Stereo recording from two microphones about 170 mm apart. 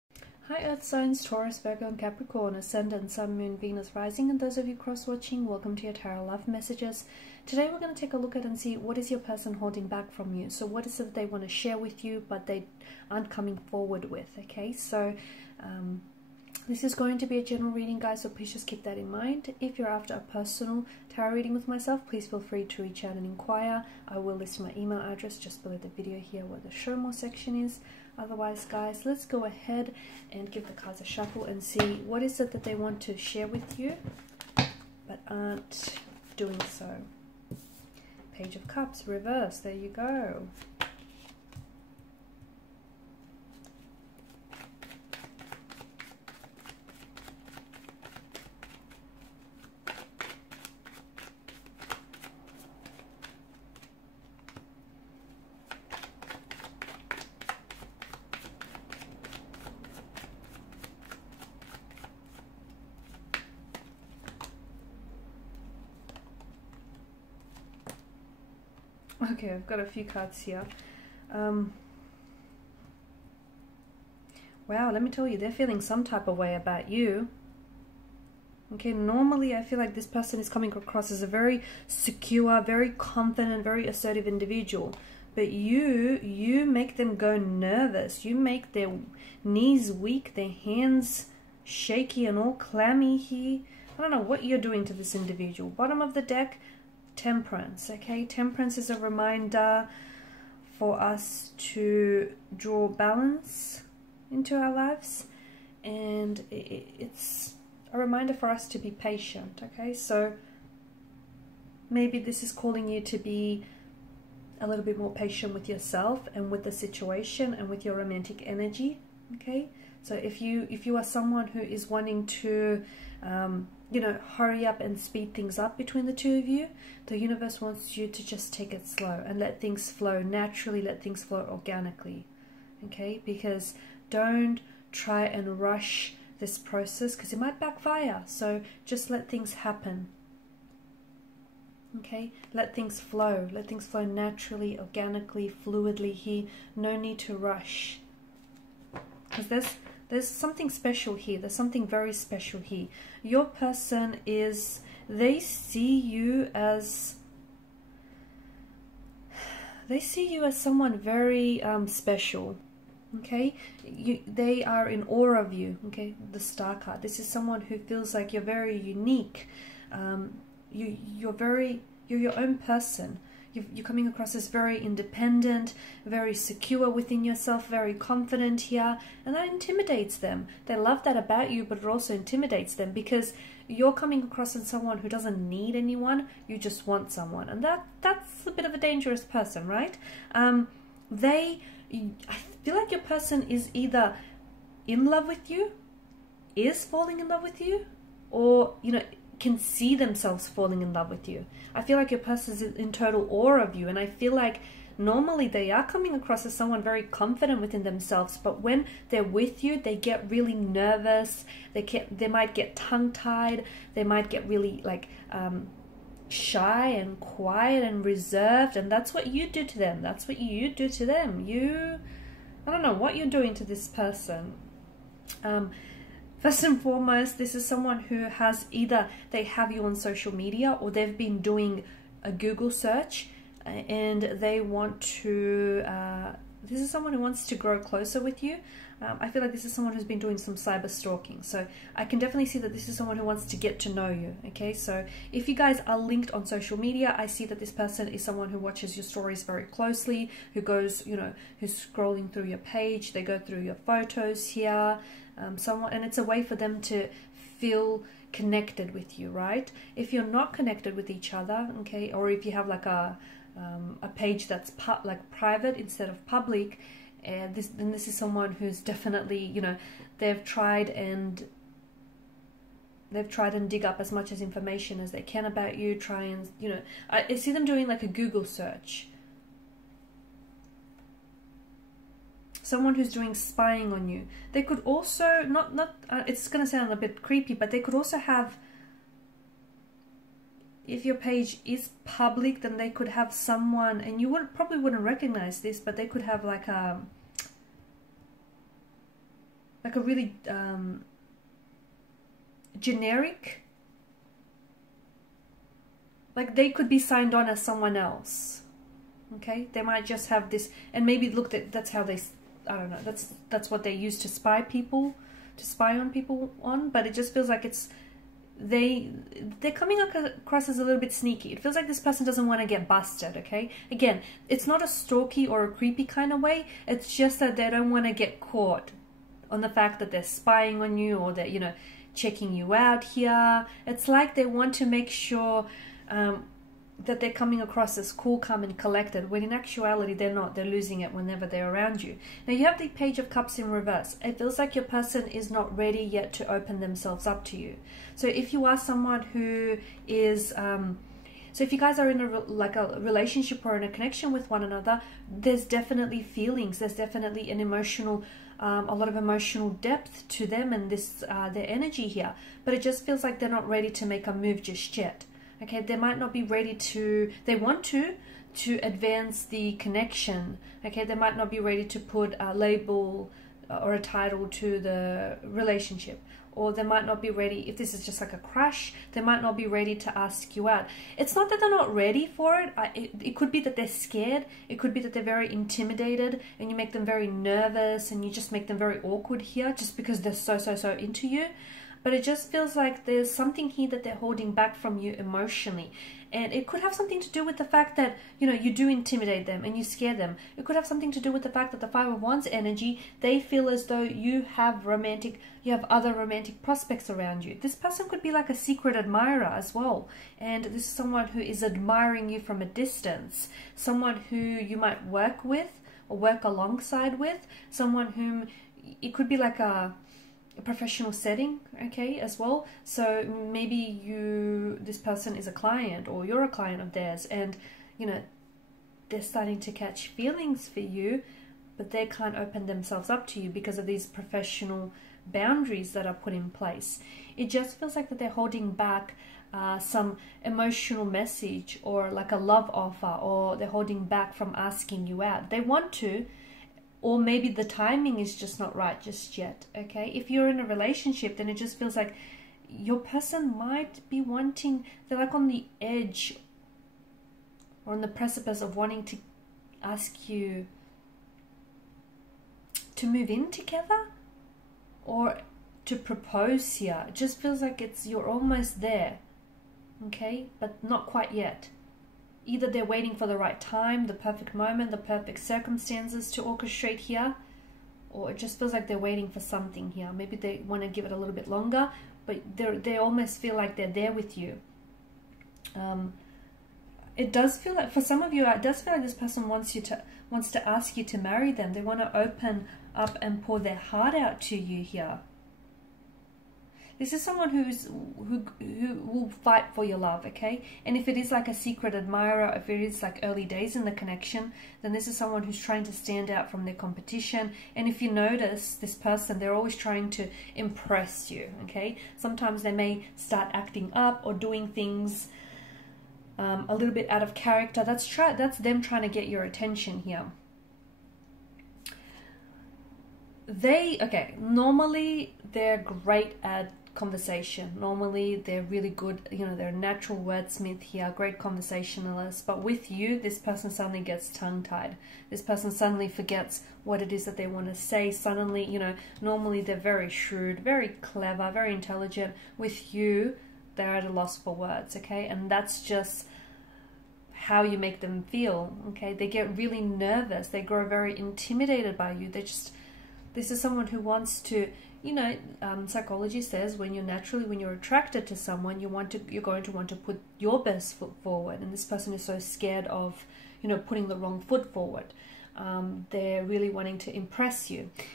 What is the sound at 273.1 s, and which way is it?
Speech, 50° left (ahead or behind).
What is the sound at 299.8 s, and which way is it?
Speech, 50° left (ahead or behind).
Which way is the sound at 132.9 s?
50° left (ahead or behind).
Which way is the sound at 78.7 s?
45° left (ahead or behind).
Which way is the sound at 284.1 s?
50° left (ahead or behind).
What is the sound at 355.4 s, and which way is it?
A woman's voice, 45° left (ahead or behind).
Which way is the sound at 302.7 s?
50° left (ahead or behind).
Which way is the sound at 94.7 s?
45° left (ahead or behind).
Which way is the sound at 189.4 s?
45° left (ahead or behind).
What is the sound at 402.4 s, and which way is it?
Speech, 45° left (ahead or behind).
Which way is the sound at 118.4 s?
50° left (ahead or behind).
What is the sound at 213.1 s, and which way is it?
A woman's voice, 45° left (ahead or behind).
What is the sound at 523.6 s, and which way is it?
A woman's voice, 50° left (ahead or behind).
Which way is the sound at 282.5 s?
50° left (ahead or behind).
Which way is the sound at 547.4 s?
45° left (ahead or behind).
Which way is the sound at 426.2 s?
45° left (ahead or behind).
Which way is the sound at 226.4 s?
50° left (ahead or behind).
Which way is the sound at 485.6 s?
45° left (ahead or behind).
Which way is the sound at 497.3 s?
50° left (ahead or behind).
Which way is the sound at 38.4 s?
45° left (ahead or behind).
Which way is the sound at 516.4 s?
45° left (ahead or behind).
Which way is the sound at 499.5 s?
50° left (ahead or behind).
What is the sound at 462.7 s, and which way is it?
Speech, 50° left (ahead or behind).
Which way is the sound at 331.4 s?
50° left (ahead or behind).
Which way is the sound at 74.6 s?
45° left (ahead or behind).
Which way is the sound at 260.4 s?
50° left (ahead or behind).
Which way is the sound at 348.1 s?
45° left (ahead or behind).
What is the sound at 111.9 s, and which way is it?
Speech, 50° left (ahead or behind).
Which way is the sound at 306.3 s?
55° left (ahead or behind).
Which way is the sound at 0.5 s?
55° left (ahead or behind).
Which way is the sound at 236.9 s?
50° left (ahead or behind).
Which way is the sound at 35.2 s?
45° left (ahead or behind).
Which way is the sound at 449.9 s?
45° left (ahead or behind).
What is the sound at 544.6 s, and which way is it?
A woman's voice, 50° left (ahead or behind).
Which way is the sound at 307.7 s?
50° left (ahead or behind).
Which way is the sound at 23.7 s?
50° left (ahead or behind).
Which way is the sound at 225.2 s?
50° left (ahead or behind).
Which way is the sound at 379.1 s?
50° left (ahead or behind).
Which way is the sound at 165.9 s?
45° left (ahead or behind).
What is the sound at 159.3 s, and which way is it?
A woman's voice, 45° left (ahead or behind).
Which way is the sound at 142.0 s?
45° left (ahead or behind).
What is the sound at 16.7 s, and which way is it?
A woman's voice, 55° left (ahead or behind).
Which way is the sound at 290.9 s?
50° left (ahead or behind).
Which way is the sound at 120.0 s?
45° left (ahead or behind).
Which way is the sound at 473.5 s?
45° left (ahead or behind).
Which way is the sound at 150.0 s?
50° left (ahead or behind).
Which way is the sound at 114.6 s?
45° left (ahead or behind).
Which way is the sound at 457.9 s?
50° left (ahead or behind).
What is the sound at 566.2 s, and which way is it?
Speech, 40° left (ahead or behind).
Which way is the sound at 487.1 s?
50° left (ahead or behind).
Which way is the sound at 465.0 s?
50° left (ahead or behind).